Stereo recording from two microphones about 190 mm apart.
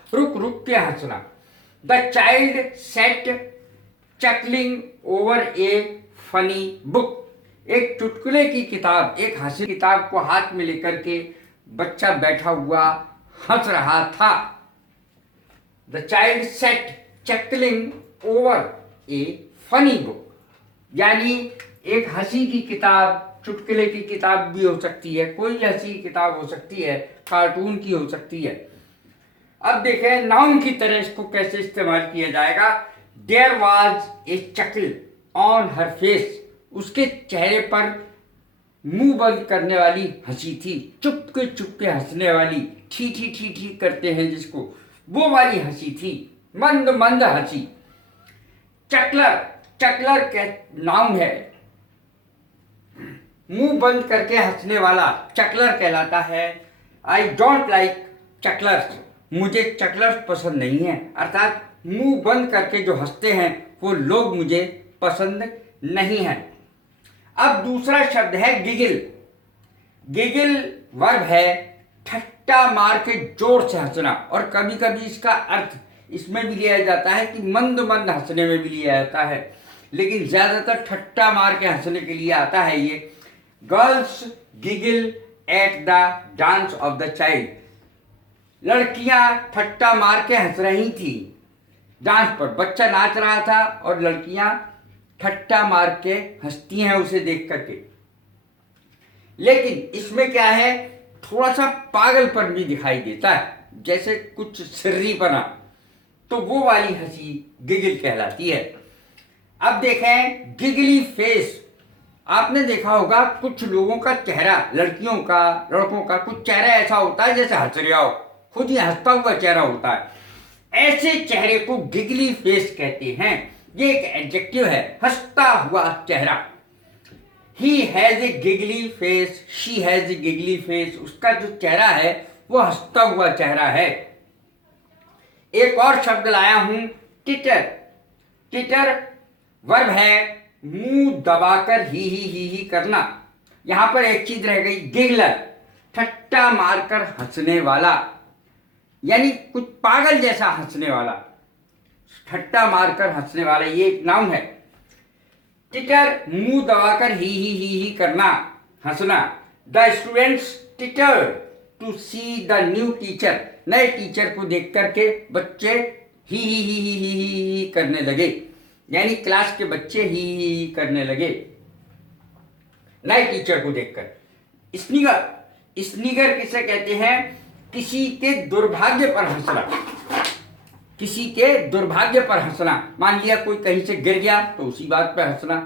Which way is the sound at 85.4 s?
10° right (ahead or behind).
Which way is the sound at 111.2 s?
30° right (ahead or behind).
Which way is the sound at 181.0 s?
30° right (ahead or behind).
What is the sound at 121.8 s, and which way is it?
Speech, 25° right (ahead or behind).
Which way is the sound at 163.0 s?
15° right (ahead or behind).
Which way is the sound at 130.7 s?
10° right (ahead or behind).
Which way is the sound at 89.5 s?
25° right (ahead or behind).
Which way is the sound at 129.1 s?
25° right (ahead or behind).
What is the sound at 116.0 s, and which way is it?
Speech, 25° right (ahead or behind).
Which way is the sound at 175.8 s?
30° right (ahead or behind).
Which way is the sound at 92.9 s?
20° right (ahead or behind).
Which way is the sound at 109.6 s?
10° right (ahead or behind).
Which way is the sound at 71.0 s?
30° right (ahead or behind).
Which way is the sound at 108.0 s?
25° right (ahead or behind).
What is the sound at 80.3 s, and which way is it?
Speech, 25° right (ahead or behind).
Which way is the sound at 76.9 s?
25° right (ahead or behind).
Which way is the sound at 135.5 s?
25° right (ahead or behind).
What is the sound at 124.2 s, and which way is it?
Speech, 25° right (ahead or behind).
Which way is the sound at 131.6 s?
25° right (ahead or behind).